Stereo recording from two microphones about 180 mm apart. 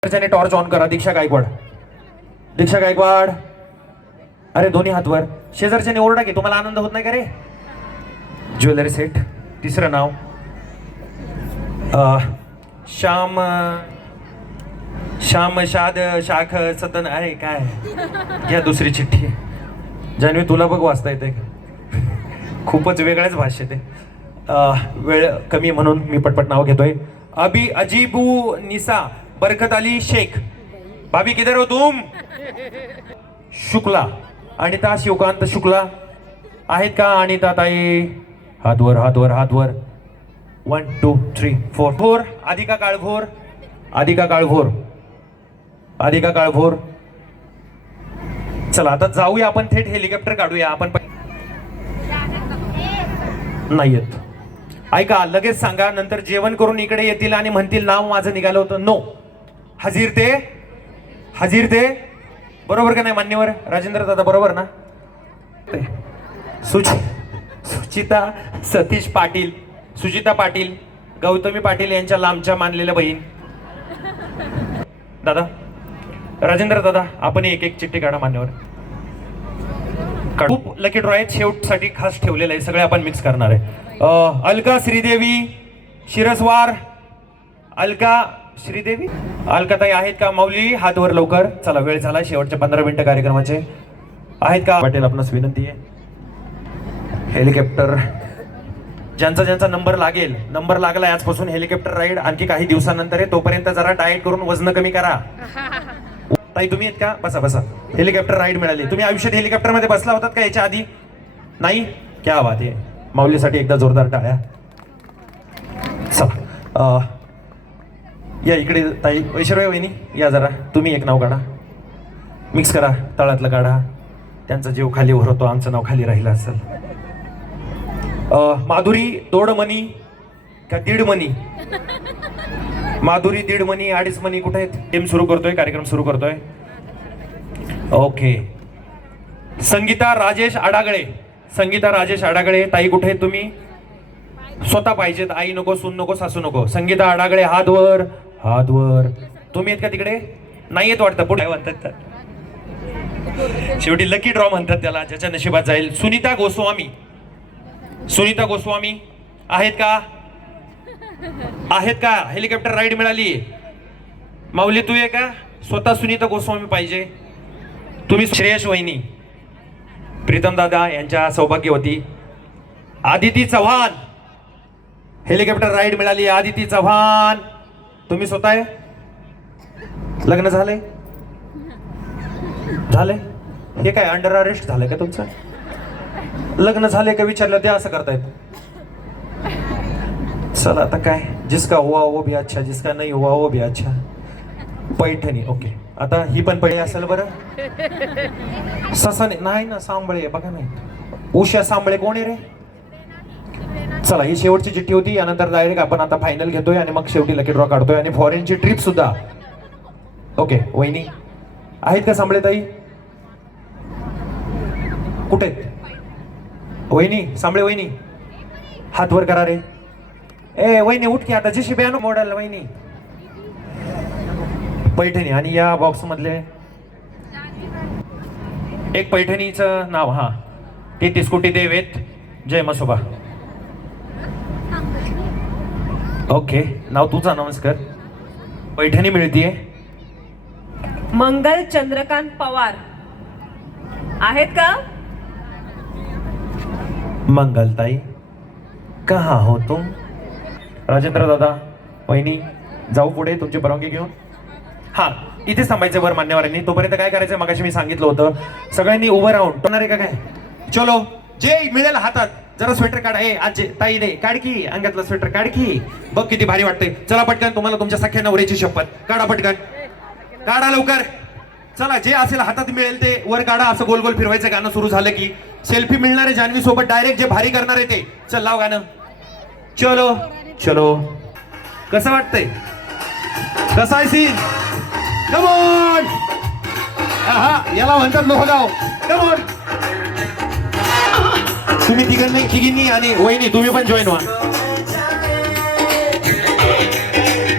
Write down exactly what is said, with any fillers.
Torch on करा. दीक्षा गायकवाड, दीक्षा गायकवाड, अरे दोन्ही हातवर. शेजारच्याने ओरडा की, तुम्हाला आनंद होत नाही का रे? Jewellery set. तिसरं नाव श्याम श्याम शाद शाख सतन. अरे काय घ्या दुसरी चिठ्ठी. जान्हवी तुला बघ वाचता येते का? खूपच वेगळ्याच भाषेत आहे. वेळ कमी म्हणून मी पटपट नाव घेतोय. अबी अजीबू निसा बरकत अली शेख. भाभी किधर हो तुम? शुक्ला, अनिता शिवकांत शुक्ला आहेत का? अनिता ताई हातवर हातवर हातवर. One two three four four. आदिका काळभोर, आदिका काळभोर, आदिका काळभोर. चला आता जाऊया आपण थेट हेलिकॉप्टर काढूया आपण. नाही येत. ऐका लगेच सांगा, नंतर जेवण करून इकडे येतील आणि म्हणतील नाव माझं निघालं होतं. नो. हजीर ते हजीर ते बरोबर का नाही मान्यवर? राजेंद्र दादा बरोबर ना? सुच सुचिता सतीश पाटील, सुचिता पाटील, गौतमी पाटील यांच्या लांबच्या मानलेल्या बहीण. दादा राजेंद्र दादा आपण एक एक चिठ्ठी काढा मान्यवर. खूप लकी ड्रॉ आहेत, शेवटसाठी खास ठेवलेलं आहे. सगळे आपण मिक्स करणार आहे. अलका श्रीदेवी शिरसवार. अलका श्रीदेवी, अलकाताई आहेत का? मौली हातवर लवकर. चला वेळ झाला शेवटच्या पंधरा मिनिटं कार्यक्रमाचे. आहेत का? पाटील आपणास विनंती आहे. हेलिकॉप्टर ज्यांचा ज्यांचा नंबर लागेल, नंबर लागला आजपासून हेलिकॉप्टर राईड आणखी काही दिवसानंतर आहे. तोपर्यंत जरा डाएट करून वजन कमी करा. ताई तुम्ही आहेत का? बसा बसा. हेलिकॉप्टर राईड मिळाली. तुम्ही आयुष्यात हेलिकॉप्टर मध्ये बसला होतात का याच्या आधी? नाही. क्या बात आहे. माऊलीसाठी एकदा जोरदार टाळ्या. चला या इकडे ताई. ऐश्वर्या वहिनी या जरा. तुम्ही एक नाव काढा, मिक्स करा, तळातलं काढा. त्यांचा जीव खाली वर होतो, आमचं नाव खाली राहिलं असेल. माधुरी दोडमणी का दीडमणी? माधुरी दीडमणी अडीच मणी कुठे आहेत? गेम सुरू करतोय, कार्यक्रम सुरू करतोय. ओके. संगीता राजेश आडागळे, संगीता राजेश आडागळे. ताई कुठे आहेत तुम्ही? स्वतः पाहिजेत, आई नको, सून नको, सासू नको. संगीता आडागळे हातवर हातवर. तुम्ही आहेत का तिकडे? नाही येत वाटतं. पुढे म्हणतात शेवटी लकी ड्रॉ म्हणतात त्याला, ज्याच्या नशिबात जाईल. सुनीता गोस्वामी, सुनीता गोस्वामी आहेत का? आहेत का? हेलिकॉप्टर राईड मिळाली. माऊली तू आहे का? स्वतः सुनीता गोस्वामी पाहिजे. तुम्ही श्रेयश वहिनी, प्रीतम दादा यांच्या सौभाग्यवती. आदिती चव्हाण, हेलिकॉप्टर राईड मिळाली. आदिती चव्हाण तुम्ही स्वतः आहे? लग्न झालंय? झालंय. हे काय अंडर अरेस्ट झालंय का तुमचं? लग्न झाले का विचारलं ते असं करतायत. चला आता काय, जिसका हुआ वो भी अच्छा, जिसका नहीं हुआ वो भी अच्छा. पैठणी. ओके. आता ही पण पैठणी असेल बरं. ससाने नाही ना, सांबळे बघा नाही. उषा सांबळे कोण आहे रे? चला ही शेवटची चिठ्ठी होती. यानंतर डायरेक्ट आपण आता फायनल घेतोय आणि मग शेवटी लकी ड्रॉ काढतोय आणि फॉरेनची ट्रिप सुद्धा. ओके. वहिनी आहेत का? सांबळे ताई कुठे आहेत? वहिनी सांबळे वहिनी हातवर करा रे. ए वहिनी उठ की आता. जशी बॅनो मॉडेल वहिनी. पैठणी. आणि या बॉक्स मधले एक पैठणीचं नाव. हा तेहतीस कोटी देवेत जय मसोबा. ओके. नाव तुझा नमस्कार. पैठणी मिळतीये. मंगल चंद्रकांत पवार आहेत का? मंगलताई कहा हो तुम? राजेंद्र दादा वहिनी जाऊ पुढे तुमची परवानगी घेऊन. हा इथे थांबायचं वर मान्यवरांनी. तोपर्यंत काय करायचं मगाशी मी सांगितलं होतं, सगळ्यांनी उभं राहून टोणार आहे का काय? चलो जे मिळेल हातात. जरा स्वेटर काढा. ए आजी ताई दे काढकी, अंगातलं स्वेटर काढकी. बघ किती भारी वाटतंय. चला पटकन, तुम्हाला तुमच्या सख्या नवऱ्याची शपथ. काढा पटकन, काढा लवकर. चला जे असेल हातात मिळेल ते वर काढा. असं गोल गोल फिरवायचं. गाणं सुरू झालं की सेल्फी मिळणार आहे जान्हवी सोबत. डायरेक्ट जे भारी करणार आहे ते. चल लाव गाणं. चलो चलो. कसं वाटतंय? कसा आहे सीन? Come on. हा याला म्हणतात लोहगाव. Come on. तुम्ही तिघांनी तिघींनी आणि वहिनी तुम्ही पण जॉईन व्हा.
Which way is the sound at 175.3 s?
15° right (ahead or behind).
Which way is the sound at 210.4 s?
20° right (ahead or behind).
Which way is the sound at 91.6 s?
10° right (ahead or behind).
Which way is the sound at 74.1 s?
90° left.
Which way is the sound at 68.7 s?
10° right (ahead or behind).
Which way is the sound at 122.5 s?
15° right (ahead or behind).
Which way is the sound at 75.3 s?
10° right (ahead or behind).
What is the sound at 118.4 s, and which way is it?
A man's voice, 20° right (ahead or behind).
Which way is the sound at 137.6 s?
10° right (ahead or behind).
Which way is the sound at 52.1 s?
20° right (ahead or behind).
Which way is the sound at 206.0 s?
20° right (ahead or behind).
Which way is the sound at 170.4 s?
5° right (ahead or behind).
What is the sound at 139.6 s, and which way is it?
A man's voice, 5° right (ahead or behind).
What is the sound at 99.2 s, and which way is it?
Speech, 10° right (ahead or behind).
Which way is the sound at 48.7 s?
20° right (ahead or behind).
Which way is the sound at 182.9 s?
10° right (ahead or behind).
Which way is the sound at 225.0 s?
20° right (ahead or behind).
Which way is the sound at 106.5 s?
15° right (ahead or behind).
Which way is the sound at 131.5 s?
80° left.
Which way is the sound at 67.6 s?
15° right (ahead or behind).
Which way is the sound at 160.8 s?
65° left (ahead or behind).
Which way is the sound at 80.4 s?
10° right (ahead or behind).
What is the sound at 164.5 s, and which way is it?
A man's voice, 5° right (ahead or behind).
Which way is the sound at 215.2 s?
20° right (ahead or behind).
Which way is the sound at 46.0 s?
20° right (ahead or behind).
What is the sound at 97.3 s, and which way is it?
Speech, 15° right (ahead or behind).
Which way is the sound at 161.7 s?
5° right (ahead or behind).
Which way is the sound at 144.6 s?
10° right (ahead or behind).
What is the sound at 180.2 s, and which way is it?
A man's voice, 15° right (ahead or behind).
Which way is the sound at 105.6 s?
5° right (ahead or behind).